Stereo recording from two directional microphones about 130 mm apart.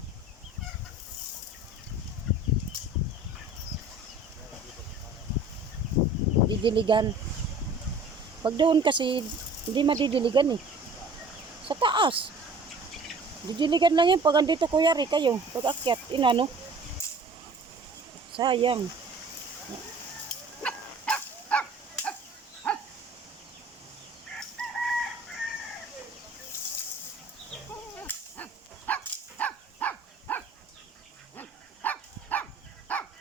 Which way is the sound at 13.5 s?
35° right (ahead or behind).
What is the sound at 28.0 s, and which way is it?
Dog, 15° left (ahead or behind).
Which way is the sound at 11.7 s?
35° right (ahead or behind).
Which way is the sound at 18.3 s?
40° right (ahead or behind).